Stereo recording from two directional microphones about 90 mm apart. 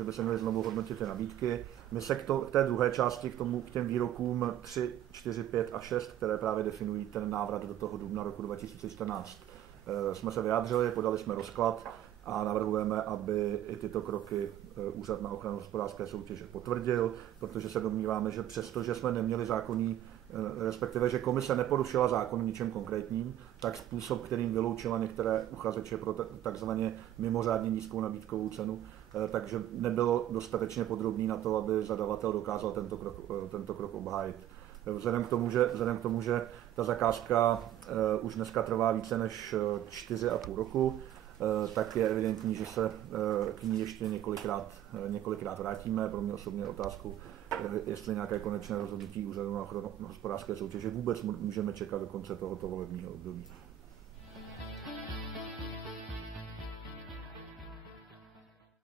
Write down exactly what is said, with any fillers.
by se měly znovu hodnotit ty nabídky. My se k, to, k té druhé části, k, tomu, k těm výrokům tři, čtyři, pět a šest, které právě definují ten návrat do toho dubna roku dva tisíce čtrnáct, jsme se vyjádřili, podali jsme rozklad a navrhujeme, aby i tyto kroky Úřad na ochranu hospodářské soutěže potvrdil, protože se domníváme, že přesto, že jsme neměli zákonný, respektive, že komise neporušila zákon ničem konkrétním, tak způsob, kterým vyloučila některé uchazeče pro takzvaně mimořádně nízkou nabídkovou cenu, takže nebylo dostatečně podrobný na to, aby zadavatel dokázal tento krok, tento krok obhájit. Vzhledem k tomu, že, vzhledem k tomu, že ta zakázka uh, už dneska trvá více než čtyři a půl roku, uh, tak je evidentní, že se uh, k ní ještě několikrát, uh, několikrát vrátíme. Pro mě osobně otázku, uh, jestli nějaké konečné rozhodnutí Úřadu na ochranu hospodářské soutěže vůbec můžeme čekat do konce tohoto volebního období.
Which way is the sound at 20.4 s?
Centre (ahead or behind).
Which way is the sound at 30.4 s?
Centre (ahead or behind).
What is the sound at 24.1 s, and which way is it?
Speech, centre (ahead or behind).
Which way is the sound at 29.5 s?
10° left (ahead or behind).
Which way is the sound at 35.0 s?
Centre (ahead or behind).